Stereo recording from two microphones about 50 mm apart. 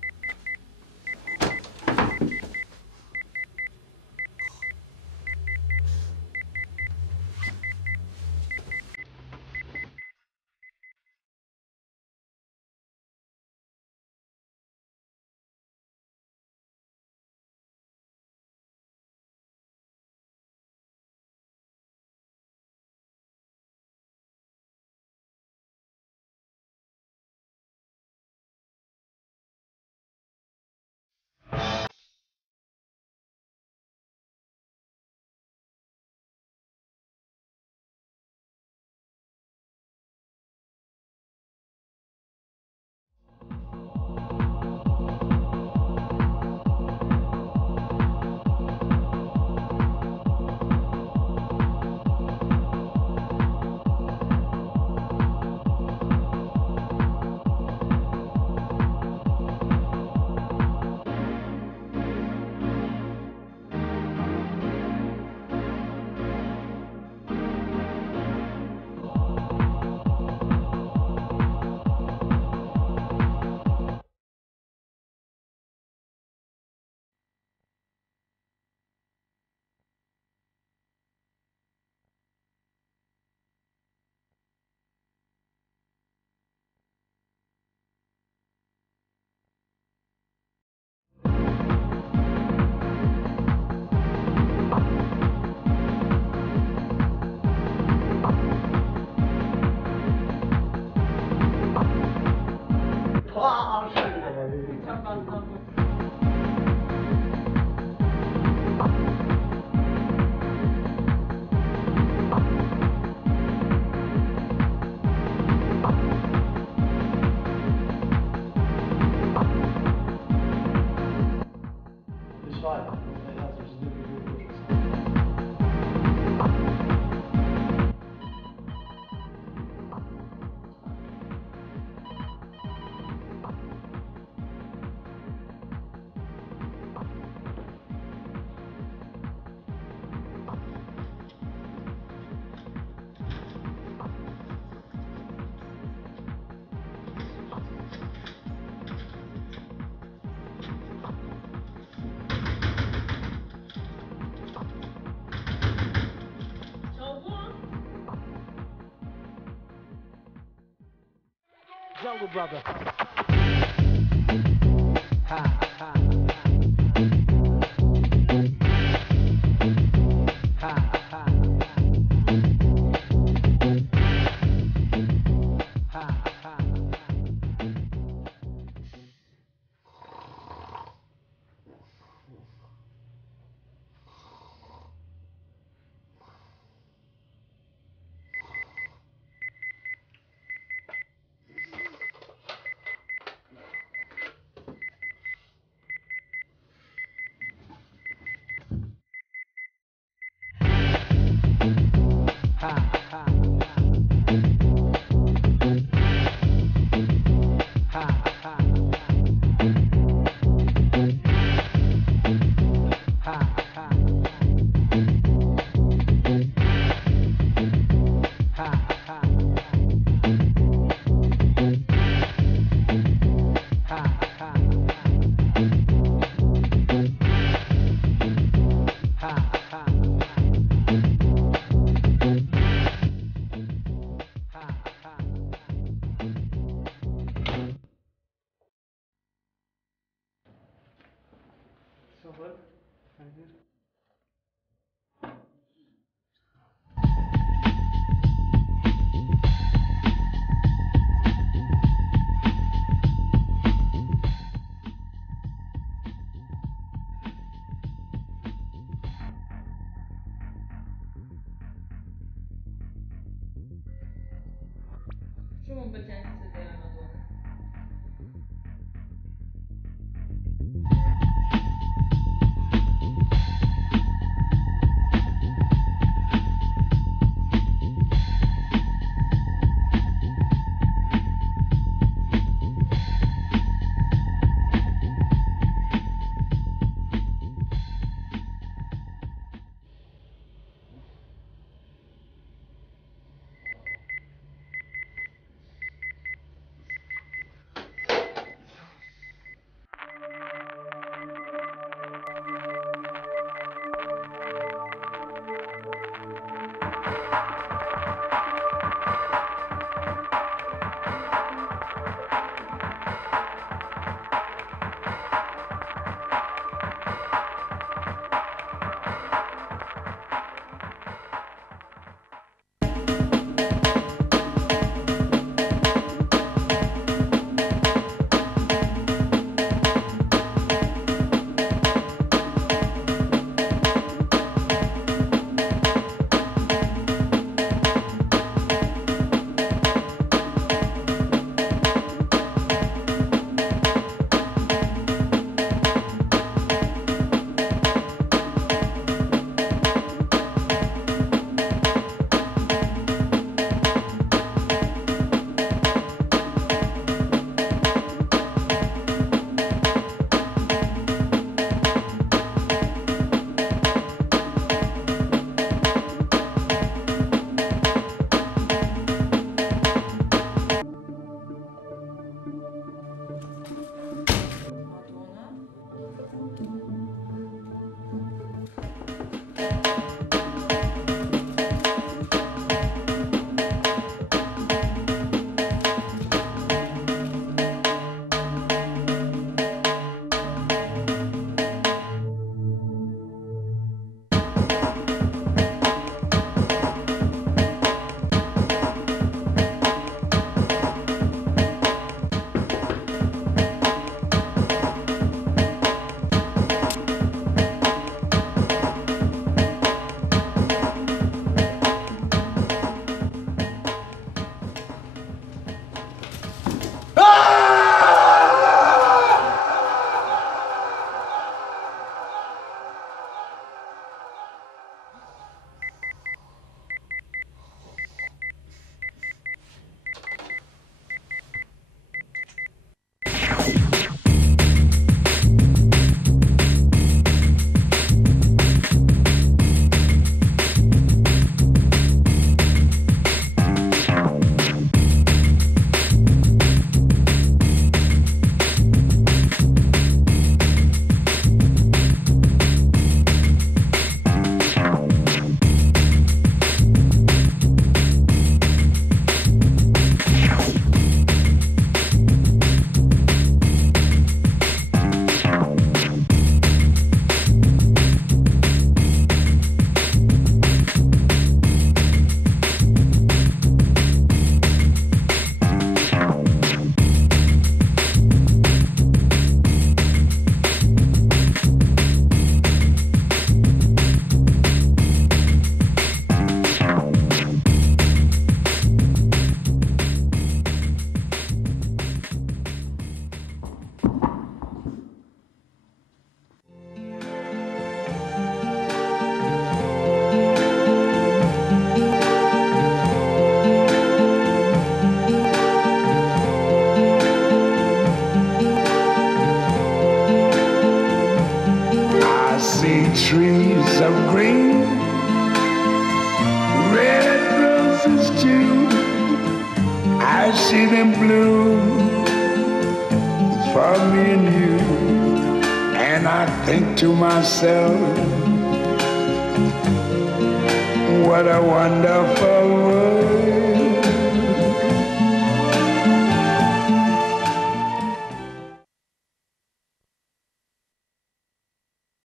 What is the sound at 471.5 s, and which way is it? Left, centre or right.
Music, right.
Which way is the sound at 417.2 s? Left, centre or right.
Centre.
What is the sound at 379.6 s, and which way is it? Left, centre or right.
Music, right.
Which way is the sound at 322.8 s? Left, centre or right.
Right.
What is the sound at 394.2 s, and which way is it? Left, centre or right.
Music, right.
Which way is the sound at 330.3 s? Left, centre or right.
Right.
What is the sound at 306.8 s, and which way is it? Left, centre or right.
Music, right.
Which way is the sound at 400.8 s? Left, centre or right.
Right.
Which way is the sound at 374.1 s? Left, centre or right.
Right.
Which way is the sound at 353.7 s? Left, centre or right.
Right.